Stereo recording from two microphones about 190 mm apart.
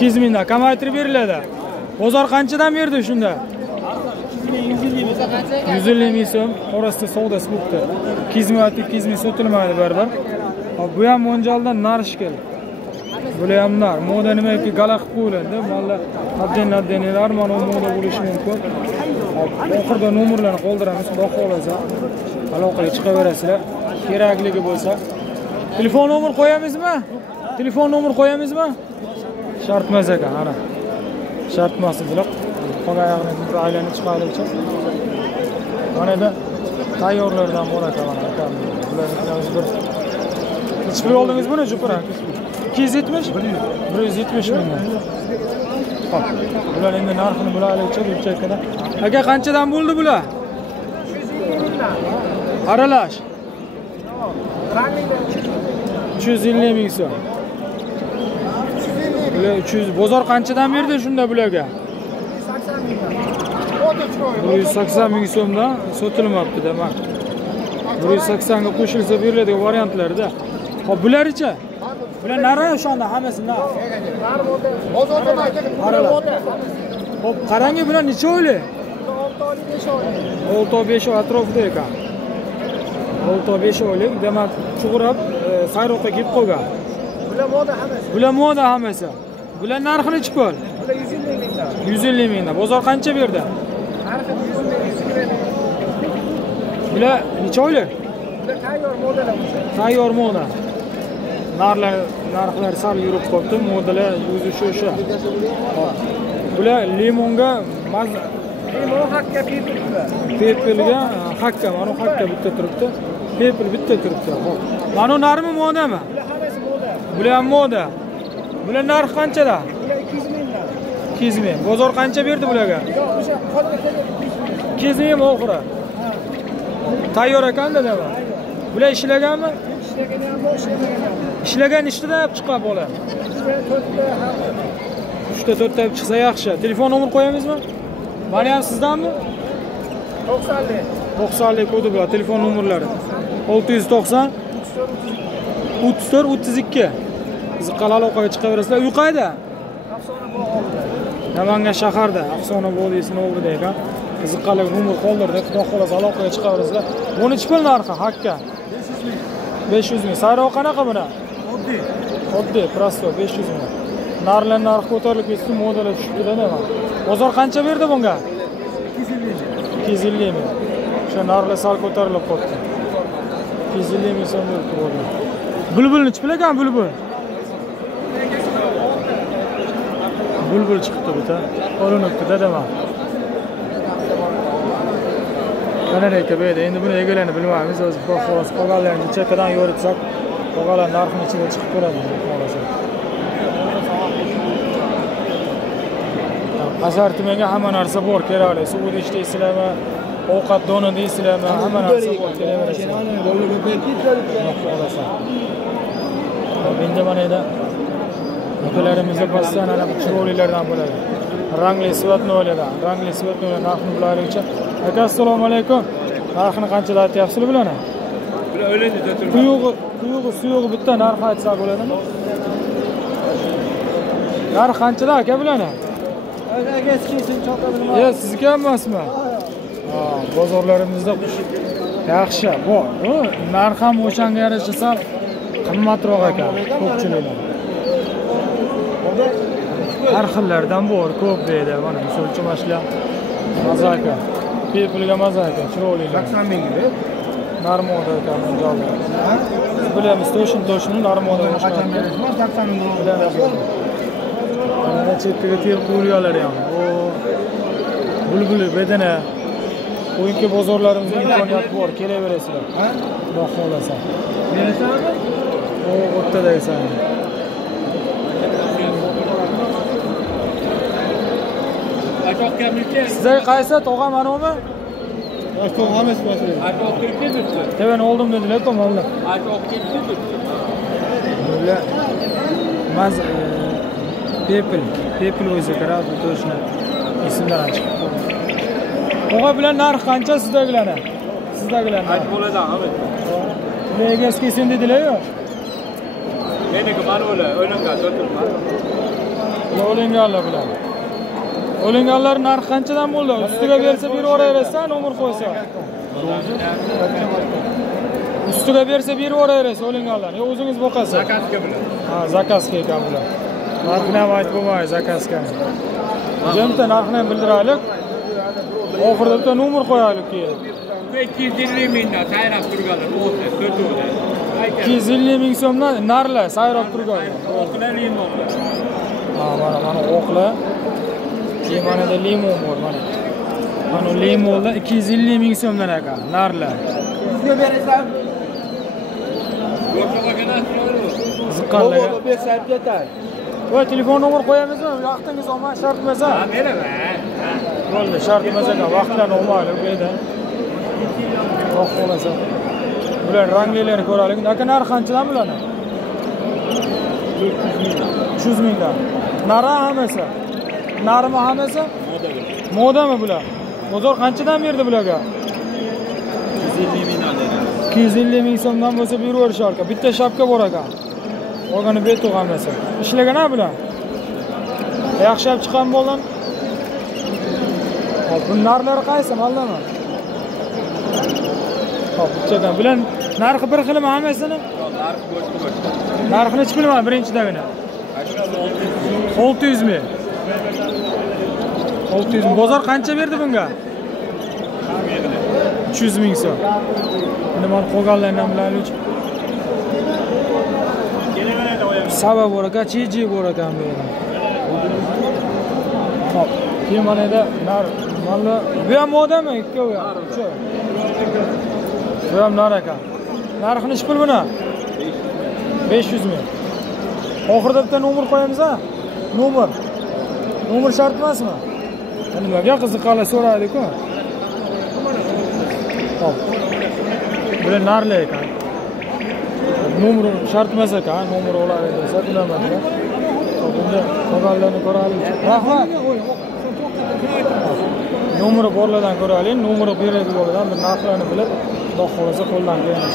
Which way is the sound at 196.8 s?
Centre (ahead or behind).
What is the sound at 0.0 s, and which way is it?
Speech, centre (ahead or behind).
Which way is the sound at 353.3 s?
5° right (ahead or behind).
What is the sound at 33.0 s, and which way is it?
Speech, 10° right (ahead or behind).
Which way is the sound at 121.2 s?
5° right (ahead or behind).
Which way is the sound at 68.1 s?
5° left (ahead or behind).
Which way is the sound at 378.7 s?
15° right (ahead or behind).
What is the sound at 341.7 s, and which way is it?
Speech, 10° right (ahead or behind).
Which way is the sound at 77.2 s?
20° left (ahead or behind).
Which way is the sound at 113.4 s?
15° left (ahead or behind).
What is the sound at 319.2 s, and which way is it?
Speech, 5° left (ahead or behind).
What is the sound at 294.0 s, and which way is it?
Speech, 10° right (ahead or behind).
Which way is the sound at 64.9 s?
5° left (ahead or behind).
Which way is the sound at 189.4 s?
15° right (ahead or behind).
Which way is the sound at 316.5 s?
10° right (ahead or behind).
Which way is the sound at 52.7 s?
5° left (ahead or behind).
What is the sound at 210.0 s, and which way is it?
Speech, 5° left (ahead or behind).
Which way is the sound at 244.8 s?
5° left (ahead or behind).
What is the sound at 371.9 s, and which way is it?
Speech, centre (ahead or behind).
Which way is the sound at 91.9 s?
Centre (ahead or behind).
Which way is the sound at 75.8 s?
15° left (ahead or behind).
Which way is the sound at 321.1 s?
55° left (ahead or behind).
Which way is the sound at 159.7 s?
Centre (ahead or behind).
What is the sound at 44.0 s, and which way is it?
Speech, centre (ahead or behind).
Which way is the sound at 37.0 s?
Centre (ahead or behind).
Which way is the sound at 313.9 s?
5° right (ahead or behind).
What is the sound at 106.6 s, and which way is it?
Speech, 5° left (ahead or behind).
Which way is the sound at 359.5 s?
10° right (ahead or behind).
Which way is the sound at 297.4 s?
15° right (ahead or behind).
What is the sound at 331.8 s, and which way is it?
Speech, 5° right (ahead or behind).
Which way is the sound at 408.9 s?
Centre (ahead or behind).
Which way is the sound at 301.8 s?
5° right (ahead or behind).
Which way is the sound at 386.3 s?
5° right (ahead or behind).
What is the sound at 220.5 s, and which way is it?
Speech, 10° right (ahead or behind).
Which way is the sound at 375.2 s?
5° right (ahead or behind).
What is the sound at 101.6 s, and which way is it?
Speech, 5° left (ahead or behind).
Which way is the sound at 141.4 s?
5° left (ahead or behind).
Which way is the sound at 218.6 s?
60° left (ahead or behind).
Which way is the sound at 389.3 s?
5° right (ahead or behind).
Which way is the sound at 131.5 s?
5° right (ahead or behind).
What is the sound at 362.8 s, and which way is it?
Speech, 5° right (ahead or behind).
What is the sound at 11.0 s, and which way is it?
Speech, 15° left (ahead or behind).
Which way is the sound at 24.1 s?
5° left (ahead or behind).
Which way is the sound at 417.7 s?
10° right (ahead or behind).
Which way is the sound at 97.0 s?
5° left (ahead or behind).